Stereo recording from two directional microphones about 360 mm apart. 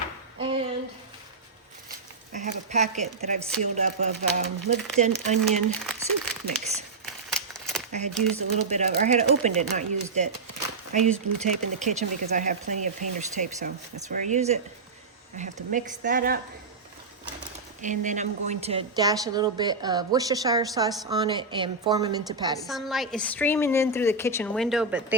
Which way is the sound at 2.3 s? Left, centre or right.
Centre.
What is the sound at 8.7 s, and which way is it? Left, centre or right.
Speech, centre.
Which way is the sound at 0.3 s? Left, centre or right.
Centre.